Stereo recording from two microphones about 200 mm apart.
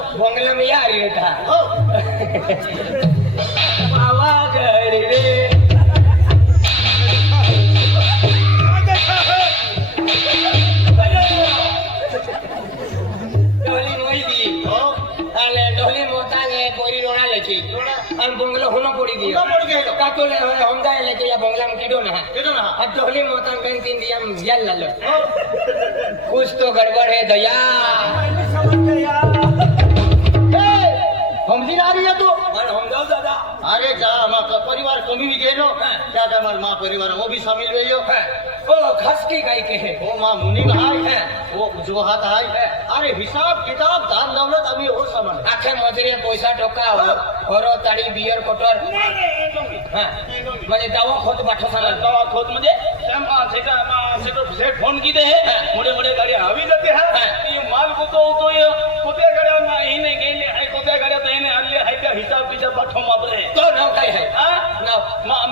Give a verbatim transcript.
बंगला में यार ये था बाबा घर रे डोली मोई दी अले डोली मोता ने कोरी रोना लेकी हम बंगला होना पड़ी दी होना पड़ गया का तो ले हम जाए लेके या बंगला में किडो ना किडो ना अब डोली मोता में तीन दिया जल ला लो कुछ तो गड़बड़ है दया समझ कर यार समझी ना रही है तो हम जाओ दादा अरे जा हमारा परिवार कमी भी गए नो क्या क्या हमारे माँ परिवार वो भी शामिल हुए हो ओ खसकी गाय के है वो माँ मुनि भाई है वो जो हाथ है अरे हिसाब किताब दान दौलत अभी वो सामान आखे मजरे पैसा टोका हो हरो ताड़ी बियर कोटर हां म्हणजे दावा खोत बाठो सामान दावा खोत म्हणजे सेमा सेटा मा सेटो सेट फोन की दे है मोडे मोडे गाड़ी आवी जाते है ये माल को तो तो ये कोते गाड़ी में ही नहीं गेले आई कोते गाड़ी तो इने हल्ले है क्या हिसाब किताब बाठो मापरे तो नाव काय है हां नाव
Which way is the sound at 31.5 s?
30° right (ahead or behind).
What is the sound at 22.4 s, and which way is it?
A man's voice, 30° right (ahead or behind).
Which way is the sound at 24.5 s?
30° right (ahead or behind).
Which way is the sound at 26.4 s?
30° right (ahead or behind).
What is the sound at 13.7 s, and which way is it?
Music, 30° right (ahead or behind).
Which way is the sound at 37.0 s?
30° right (ahead or behind).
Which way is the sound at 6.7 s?
30° right (ahead or behind).